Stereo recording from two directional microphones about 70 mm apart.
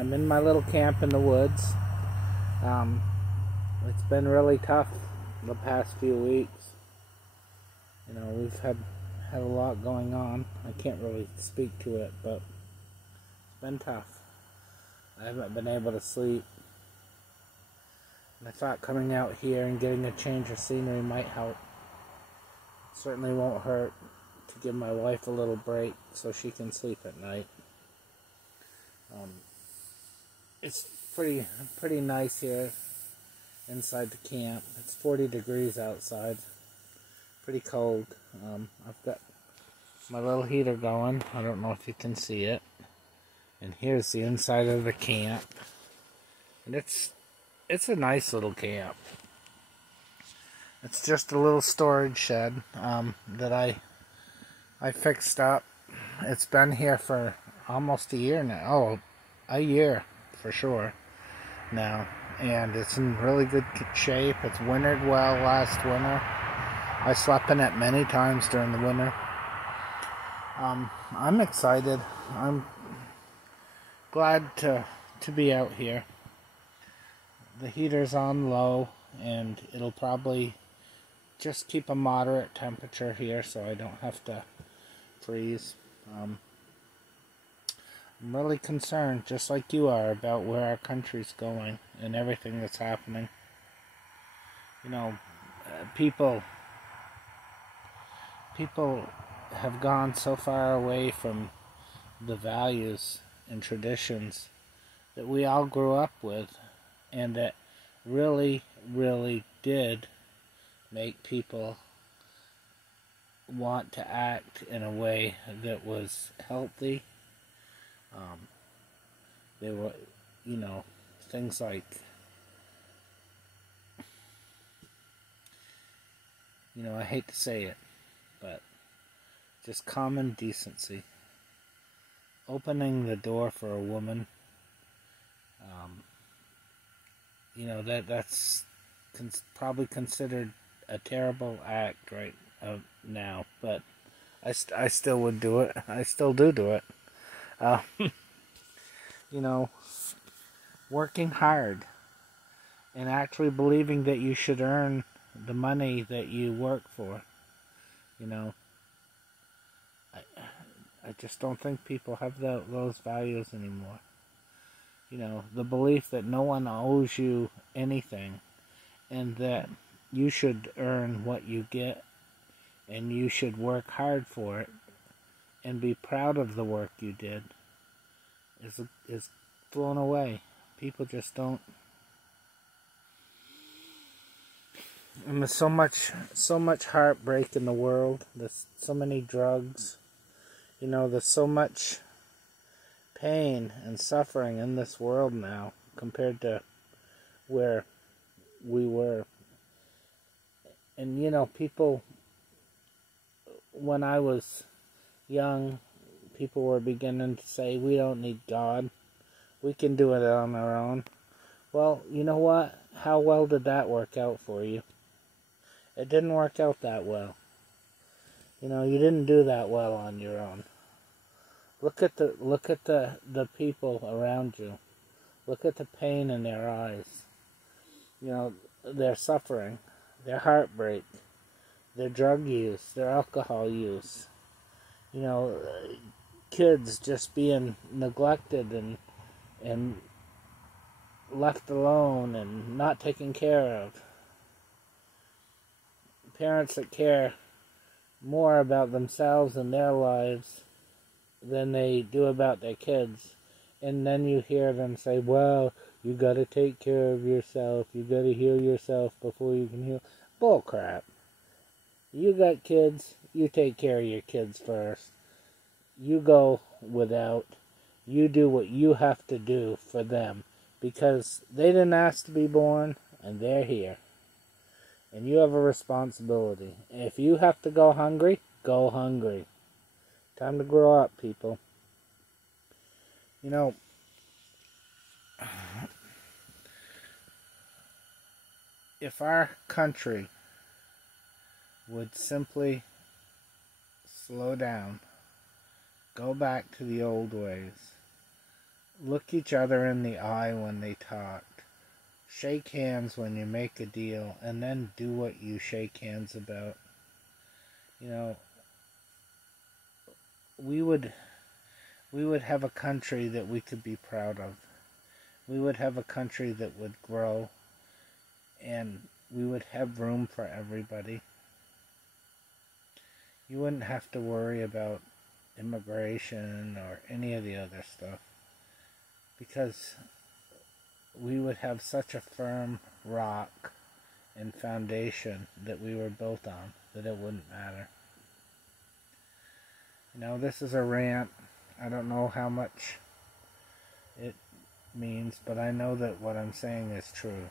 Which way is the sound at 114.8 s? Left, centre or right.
Left.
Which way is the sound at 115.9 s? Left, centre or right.
Left.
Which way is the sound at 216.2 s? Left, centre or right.
Centre.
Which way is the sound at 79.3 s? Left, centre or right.
Left.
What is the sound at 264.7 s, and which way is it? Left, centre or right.
Speech, left.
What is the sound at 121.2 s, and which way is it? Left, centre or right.
Speech, left.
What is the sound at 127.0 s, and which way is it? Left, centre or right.
Speech, left.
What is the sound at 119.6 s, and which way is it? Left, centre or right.
Speech, left.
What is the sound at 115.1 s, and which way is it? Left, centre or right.
Speech, left.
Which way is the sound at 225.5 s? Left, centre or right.
Left.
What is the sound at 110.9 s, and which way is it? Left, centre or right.
Speech, left.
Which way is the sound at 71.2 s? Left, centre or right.
Left.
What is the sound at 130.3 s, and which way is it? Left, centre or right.
Speech, left.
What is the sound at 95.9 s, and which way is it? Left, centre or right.
Speech, left.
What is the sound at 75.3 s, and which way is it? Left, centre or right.
Speech, left.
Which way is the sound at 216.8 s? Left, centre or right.
Left.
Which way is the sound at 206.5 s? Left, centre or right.
Left.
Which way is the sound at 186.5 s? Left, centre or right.
Left.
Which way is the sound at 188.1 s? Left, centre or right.
Left.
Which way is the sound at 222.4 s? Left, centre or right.
Left.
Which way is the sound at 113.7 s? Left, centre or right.
Left.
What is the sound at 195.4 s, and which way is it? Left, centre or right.
Speech, centre.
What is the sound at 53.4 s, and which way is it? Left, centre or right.
Speech, left.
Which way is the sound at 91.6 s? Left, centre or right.
Left.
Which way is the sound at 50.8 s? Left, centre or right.
Left.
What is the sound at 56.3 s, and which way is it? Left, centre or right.
Speech, left.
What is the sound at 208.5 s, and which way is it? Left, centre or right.
Speech, centre.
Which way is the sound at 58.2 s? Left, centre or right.
Left.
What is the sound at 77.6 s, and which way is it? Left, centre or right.
Speech, left.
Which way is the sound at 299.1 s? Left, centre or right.
Centre.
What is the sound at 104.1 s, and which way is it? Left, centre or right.
Speech, left.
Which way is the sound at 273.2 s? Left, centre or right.
Left.